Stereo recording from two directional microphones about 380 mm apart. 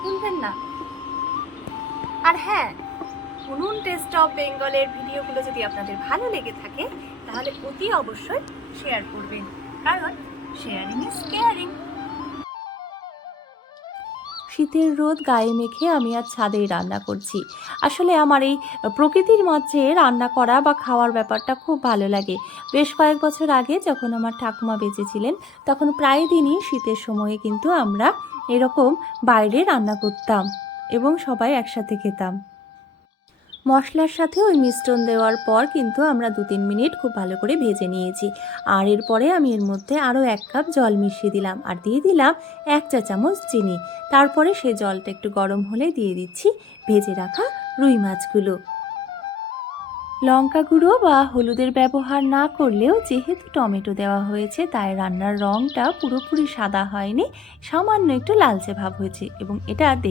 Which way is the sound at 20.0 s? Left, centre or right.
Centre.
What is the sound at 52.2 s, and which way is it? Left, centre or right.
Speech, centre.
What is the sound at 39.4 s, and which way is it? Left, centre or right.
Speech, centre.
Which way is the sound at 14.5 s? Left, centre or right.
Centre.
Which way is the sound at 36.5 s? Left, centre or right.
Centre.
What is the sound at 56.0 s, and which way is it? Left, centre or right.
Speech, centre.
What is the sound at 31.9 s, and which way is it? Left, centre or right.
Speech, right.